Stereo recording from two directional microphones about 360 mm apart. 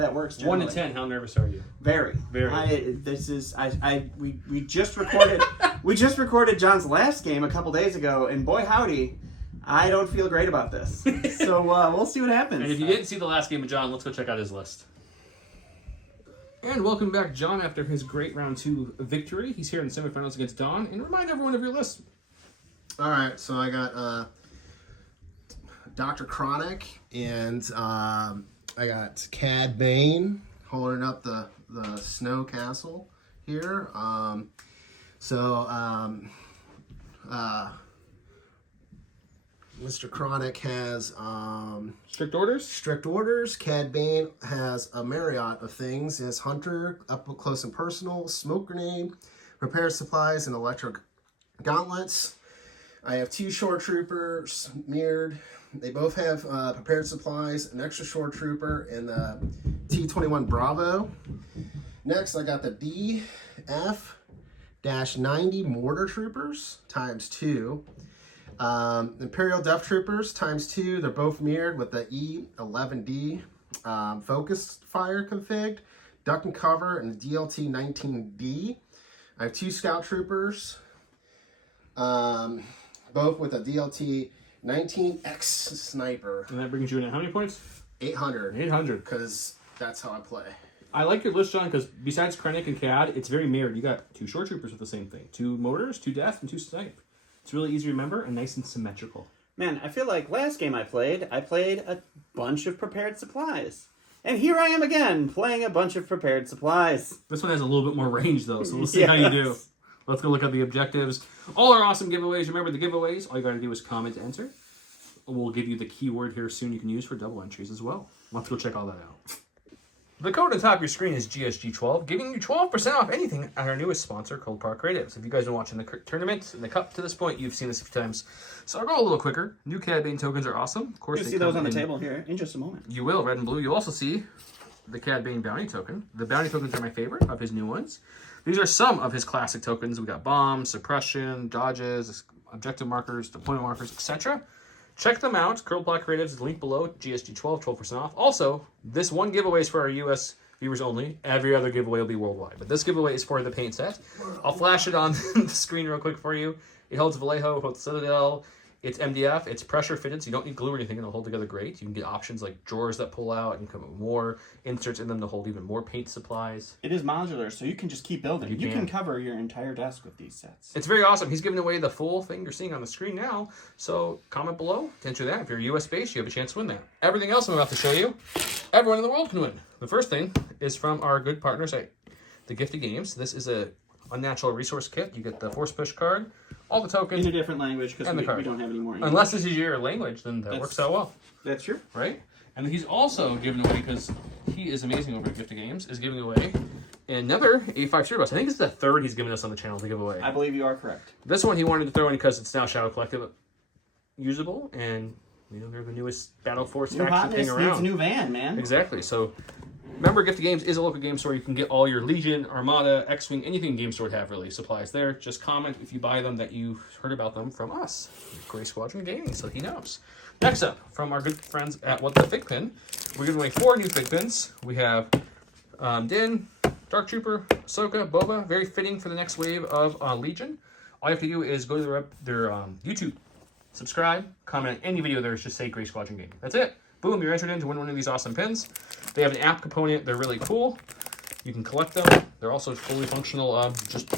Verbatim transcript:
that works generally. One to ten, how nervous are you? Very. Very. I, this is, I, I, we, we just recorded, we just recorded John's last game a couple days ago, and boy howdy, I don't feel great about this. So uh, we'll see what happens. And if you didn't see the last game of John, let's go check out his list. And welcome back, John, after his great round two victory. He's here in the semifinals against Don. And remind everyone of your list. All right, so I got uh, Doctor Chronic, and um, I got Cad Bane holding up the, the Snow Castle here. Um, so, um, uh, Mister Chronic has um, Strict Orders. Strict Orders. Cad Bane has a myriad of things. He has Hunter, up close and personal, Smoke Grenade, Repair Supplies, and Electric Gauntlets. I have two Shore Troopers, mirrored. They both have uh, Prepared Supplies, an extra Shore Trooper, and the T twenty-one Bravo. Next, I got the D F ninety Mortar Troopers, times two. Um, Imperial Death Troopers, times two. They're both mirrored with the E eleven D um, Focus Fire config, Duck and Cover, and the D L T nineteen D. I have two Scout Troopers, um, both with a D L T nineteen X Sniper. And that brings you in at how many points? eight hundred. eight hundred. Because that's how I play. I like your list, John, because besides Krennic and Cad, it's very mirrored. You got two Shore Troopers with the same thing. Two Mortars, two Death, and two Snipe. It's really easy to remember and nice and symmetrical. Man, I feel like last game I played, I played a bunch of Prepared Supplies. And here I am again, playing a bunch of Prepared Supplies. This one has a little bit more range, though, so we'll see yes. how you do. Let's go look at the objectives. All our awesome giveaways. Remember the giveaways, all you got to do is comment to enter. We'll give you the keyword here soon you can use for double entries as well. Let's go check all that out. The code on top of your screen is G S G twelve, giving you twelve percent off anything at our newest sponsor, Cold Park Creatives. If you guys are watching the tournament and the cup to this point, you've seen this a few times. So I'll go a little quicker. New Cad Bane tokens are awesome. Of course, you'll see those on the in, table here in just a moment. You will, red and blue. You'll also see the Cad Bane bounty token. The bounty tokens are my favorite of his new ones. These are some of his classic tokens. We got bombs, suppression, dodges, objective markers, deployment markers, et cetera. Check them out. Cold Park Creatives is linked below. G S G twelve, twelve percent off. Also, this one giveaway is for our U S viewers only. Every other giveaway will be worldwide. But this giveaway is for the paint set. I'll flash it on the screen real quick for you. It holds Vallejo, it holds Citadel. It's M D F. It's pressure fitted, so you don't need glue or anything. It'll hold together great. You can get options like drawers that pull out and come with more inserts in them to hold even more paint supplies. It is modular, so you can just keep building. You, you can. can cover your entire desk with these sets. It's very awesome. He's giving away the full thing you're seeing on the screen now. So comment below to enter that. If you're U S based, you have a chance to win that. Everything else I'm about to show you, everyone in the world can win. The first thing is from our good partners at the Gifted Games. This is a Unnatural Resource Kit. You get the Force Push card, all the tokens. In a different language, because we, we don't have any more English. Unless this is your language, then that that's, works out well. That's true. Right? And he's also giving away, because he is amazing over at Gifted Games, is giving away another A five Spirit Bus. I think it's the third he's given us on the channel to give away. I believe you are correct. This one he wanted to throw in because it's now Shadow Collective usable, and you know they're the newest Battle Force new faction thing around. It's a new van, man. Exactly. So remember, Gifted Games is a local game store. You can get all your Legion, Armada, X-Wing, anything Game Store would have, really. Supplies there. Just comment if you buy them that you heard about them from us. Gray Squadron Gaming, so he knows. Next up, from our good friends at What the Fig Pin, we're giving away four new Fig Pins. We have um, Din, Dark Trooper, Ahsoka, Boba. Very fitting for the next wave of uh, Legion. All you have to do is go to their, their um, YouTube, subscribe, comment on any video there, just say Gray Squadron Gaming. That's it. Boom, you're entered in to win one of these awesome pins. They have an app component. They're really cool. You can collect them. They're also fully functional, um, just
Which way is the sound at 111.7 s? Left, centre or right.
Centre.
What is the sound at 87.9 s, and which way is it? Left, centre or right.
Speech, centre.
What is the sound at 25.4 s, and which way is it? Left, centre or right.
Speech, centre.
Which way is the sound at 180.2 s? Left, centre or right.
Centre.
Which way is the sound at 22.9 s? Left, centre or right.
Centre.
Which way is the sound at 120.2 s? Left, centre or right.
Centre.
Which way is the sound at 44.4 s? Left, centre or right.
Centre.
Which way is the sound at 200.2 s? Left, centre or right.
Centre.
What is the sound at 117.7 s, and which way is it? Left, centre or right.
Speech, centre.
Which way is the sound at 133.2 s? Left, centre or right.
Centre.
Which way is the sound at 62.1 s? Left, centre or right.
Centre.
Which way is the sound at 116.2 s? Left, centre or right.
Centre.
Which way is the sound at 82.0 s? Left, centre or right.
Centre.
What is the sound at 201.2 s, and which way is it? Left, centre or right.
Speech, centre.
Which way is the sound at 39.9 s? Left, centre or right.
Centre.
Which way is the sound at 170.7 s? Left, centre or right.
Centre.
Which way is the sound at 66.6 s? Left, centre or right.
Centre.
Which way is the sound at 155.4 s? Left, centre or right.
Centre.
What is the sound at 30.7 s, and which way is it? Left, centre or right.
Speech, centre.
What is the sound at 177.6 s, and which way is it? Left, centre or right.
Rub, centre.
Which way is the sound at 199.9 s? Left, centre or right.
Centre.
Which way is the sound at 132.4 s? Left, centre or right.
Centre.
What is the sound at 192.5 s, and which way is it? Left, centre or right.
Speech, centre.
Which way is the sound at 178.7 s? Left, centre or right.
Centre.